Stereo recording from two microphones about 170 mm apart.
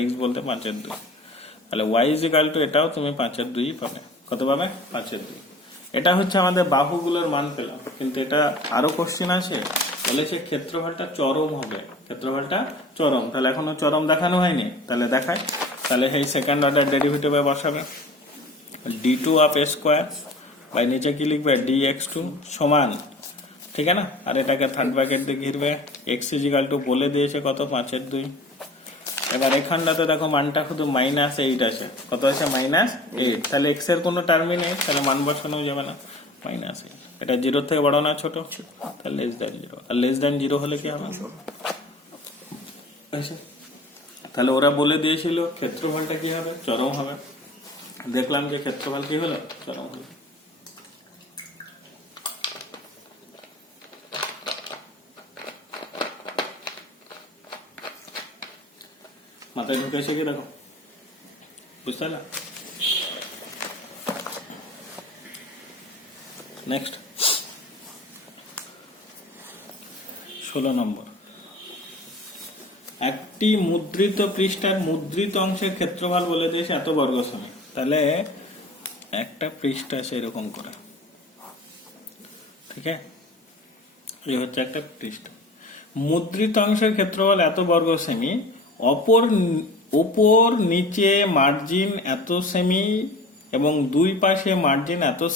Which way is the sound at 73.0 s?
40° left (ahead or behind).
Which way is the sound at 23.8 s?
40° left (ahead or behind).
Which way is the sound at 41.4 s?
Centre (ahead or behind).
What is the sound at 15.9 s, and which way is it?
A man's voice, 30° left (ahead or behind).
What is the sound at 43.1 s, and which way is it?
A man's voice, 30° left (ahead or behind).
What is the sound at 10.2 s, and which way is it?
A man's voice, 35° left (ahead or behind).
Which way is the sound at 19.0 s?
40° left (ahead or behind).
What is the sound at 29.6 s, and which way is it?
A man's voice, 30° left (ahead or behind).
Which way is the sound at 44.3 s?
20° left (ahead or behind).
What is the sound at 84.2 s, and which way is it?
Speech, 45° left (ahead or behind).